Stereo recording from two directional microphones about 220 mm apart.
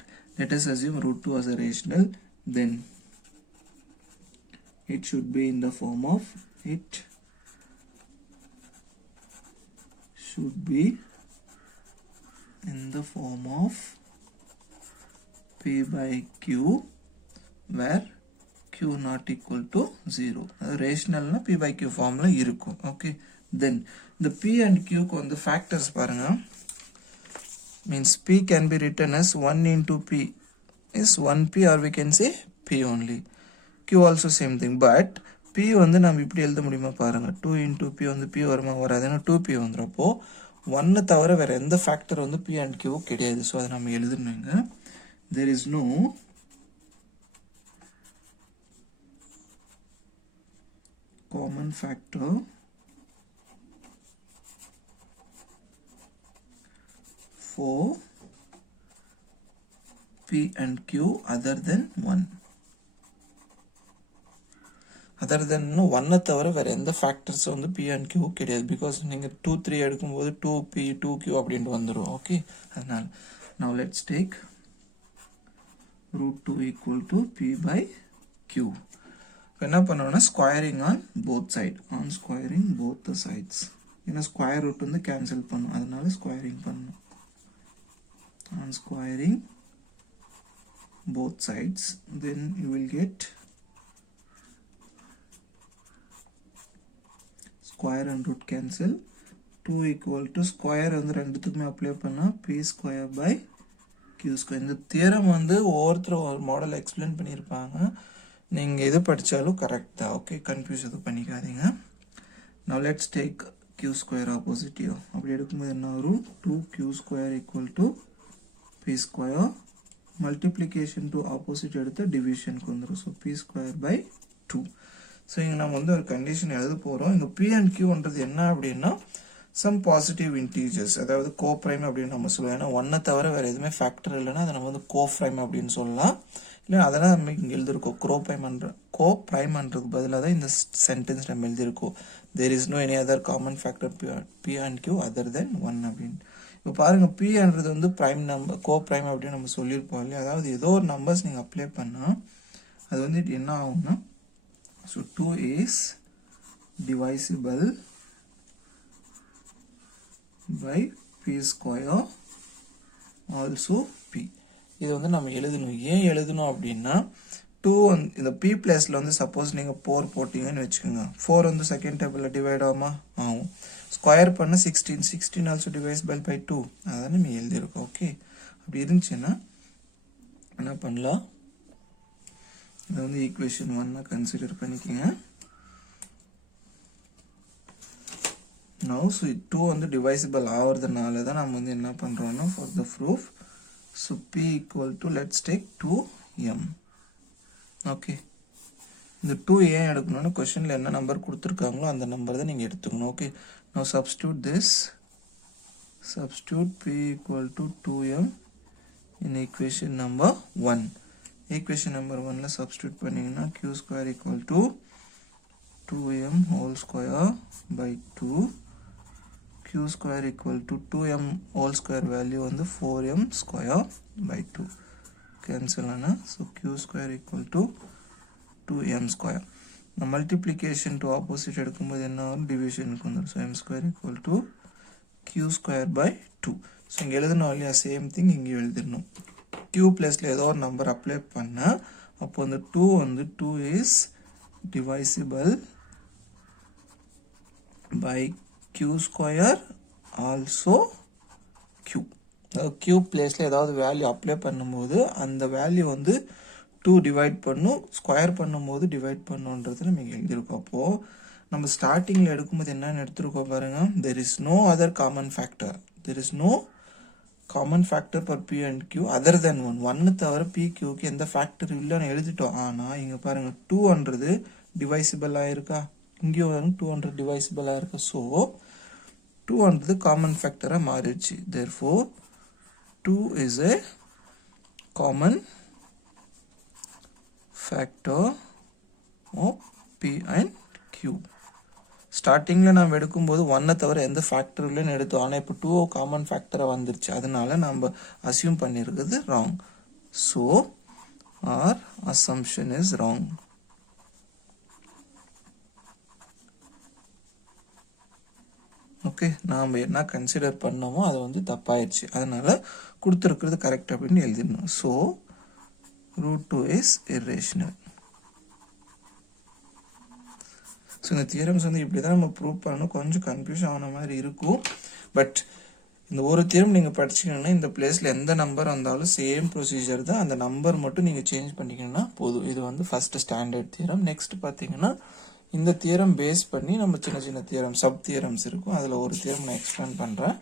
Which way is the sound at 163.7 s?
40° left (ahead or behind).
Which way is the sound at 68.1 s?
30° left (ahead or behind).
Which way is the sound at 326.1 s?
35° left (ahead or behind).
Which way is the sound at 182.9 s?
55° left (ahead or behind).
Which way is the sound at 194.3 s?
55° left (ahead or behind).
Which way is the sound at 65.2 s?
45° left (ahead or behind).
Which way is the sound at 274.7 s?
55° left (ahead or behind).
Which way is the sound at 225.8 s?
60° left (ahead or behind).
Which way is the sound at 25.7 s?
45° left (ahead or behind).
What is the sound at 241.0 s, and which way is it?
Speech, 60° left (ahead or behind).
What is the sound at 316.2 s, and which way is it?
Speech, 55° left (ahead or behind).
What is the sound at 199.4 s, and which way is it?
Speech, 60° left (ahead or behind).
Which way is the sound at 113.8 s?
55° left (ahead or behind).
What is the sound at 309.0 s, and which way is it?
Speech, 50° left (ahead or behind).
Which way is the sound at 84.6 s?
55° left (ahead or behind).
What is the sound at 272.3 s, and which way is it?
Speech, 35° left (ahead or behind).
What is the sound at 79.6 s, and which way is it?
Speech, 45° left (ahead or behind).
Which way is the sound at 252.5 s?
30° left (ahead or behind).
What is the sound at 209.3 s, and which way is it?
Speech, 55° left (ahead or behind).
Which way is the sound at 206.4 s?
60° left (ahead or behind).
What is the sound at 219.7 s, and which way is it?
Speech, 60° left (ahead or behind).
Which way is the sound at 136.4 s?
35° left (ahead or behind).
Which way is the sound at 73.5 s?
55° left (ahead or behind).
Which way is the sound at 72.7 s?
40° left (ahead or behind).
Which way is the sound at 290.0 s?
50° left (ahead or behind).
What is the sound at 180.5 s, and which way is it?
Speech, 50° left (ahead or behind).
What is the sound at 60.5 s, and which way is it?
Speech, 60° left (ahead or behind).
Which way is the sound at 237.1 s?
35° left (ahead or behind).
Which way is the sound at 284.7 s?
45° left (ahead or behind).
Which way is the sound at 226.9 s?
55° left (ahead or behind).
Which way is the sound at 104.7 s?
55° left (ahead or behind).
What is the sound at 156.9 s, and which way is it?
Speech, 50° left (ahead or behind).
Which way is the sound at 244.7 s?
45° left (ahead or behind).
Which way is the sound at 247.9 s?
40° left (ahead or behind).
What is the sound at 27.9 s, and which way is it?
Speech, 50° left (ahead or behind).